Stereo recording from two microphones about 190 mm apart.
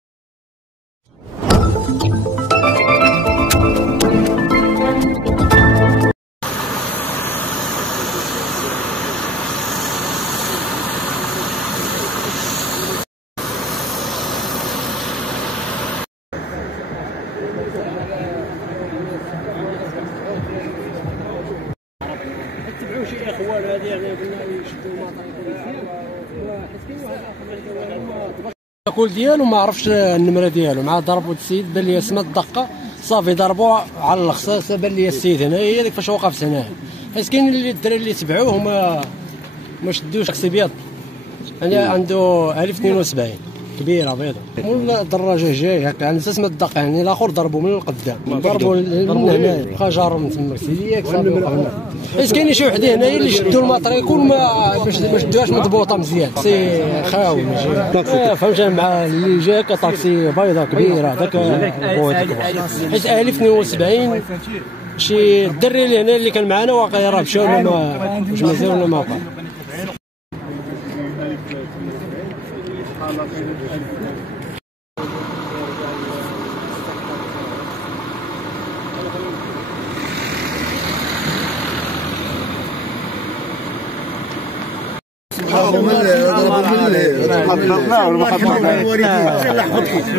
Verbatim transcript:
تبعوا شي اخوان هذه يعني قلنا يشدوا المطار الكل ديالو ما عرفش النمره ديالو مع ضربوا السيد بان لي سمعت الدقه صافي ضربوه على الخصاصه بان لي السيد هنا هي ديك فاش وقفت هنا حيت كاين اللي الدراري اللي تبعوه ما ما شدوش تاكسي بيض يعني عنده ألف واثنين وسبعين كبيره بيضه ولا الدراجه جاي هكا على اساس ما الدقه يعني الاخر ضربوا من القدام ضربوا من هنا بقى جارو من تما سيدي ياك حيت كاينين شي وحدين هنايا اللي شدوا الماتريكول ما باش ما شدوهاش مضبوطه مزيان سي خاوي ماشي فهمت مع اللي جاك طاكسي بيضه كبيره هذاك حيت ألف واثنين وسبعين شي الدري اللي هنا اللي كان معنا واقيلا راه مشاو ولا ما واش مازال ولا ما بقى ضربوا من ضربوا من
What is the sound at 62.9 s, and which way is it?
Speech, 30° left (ahead or behind).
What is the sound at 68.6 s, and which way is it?
Speech, 35° left (ahead or behind).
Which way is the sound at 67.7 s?
35° left (ahead or behind).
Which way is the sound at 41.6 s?
35° left (ahead or behind).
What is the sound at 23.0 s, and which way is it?
Speech, 35° right (ahead or behind).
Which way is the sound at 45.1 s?
35° left (ahead or behind).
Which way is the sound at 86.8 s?
20° right (ahead or behind).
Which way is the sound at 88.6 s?
20° right (ahead or behind).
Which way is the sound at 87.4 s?
15° left (ahead or behind).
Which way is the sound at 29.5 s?
40° left (ahead or behind).